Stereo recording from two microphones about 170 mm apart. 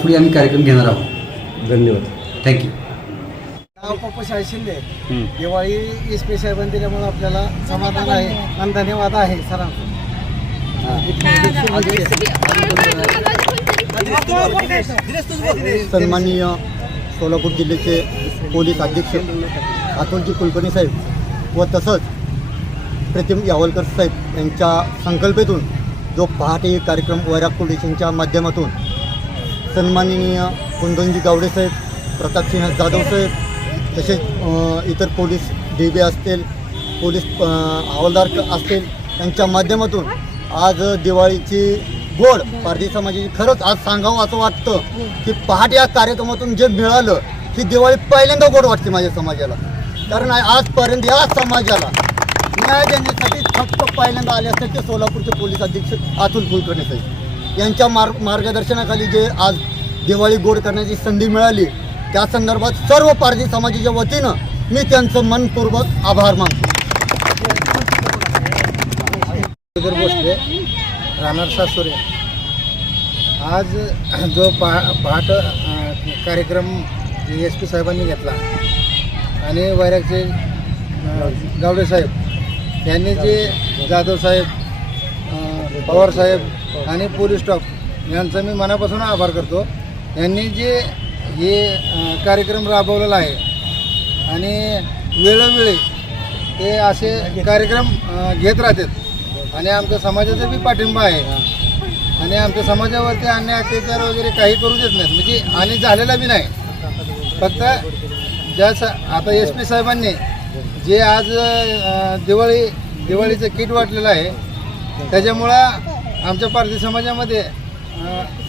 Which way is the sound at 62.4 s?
25° right (ahead or behind).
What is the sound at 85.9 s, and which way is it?
Speech, 5° right (ahead or behind).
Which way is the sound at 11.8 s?
70° right (ahead or behind).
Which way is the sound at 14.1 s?
50° right (ahead or behind).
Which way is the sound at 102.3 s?
5° right (ahead or behind).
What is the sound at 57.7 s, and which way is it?
Speech, centre (ahead or behind).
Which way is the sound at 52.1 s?
55° right (ahead or behind).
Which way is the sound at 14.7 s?
60° right (ahead or behind).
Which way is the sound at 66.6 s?
60° right (ahead or behind).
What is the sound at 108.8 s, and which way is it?
Speech, centre (ahead or behind).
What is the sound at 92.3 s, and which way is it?
Speech, 10° right (ahead or behind).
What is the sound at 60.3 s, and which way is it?
Speech, 25° right (ahead or behind).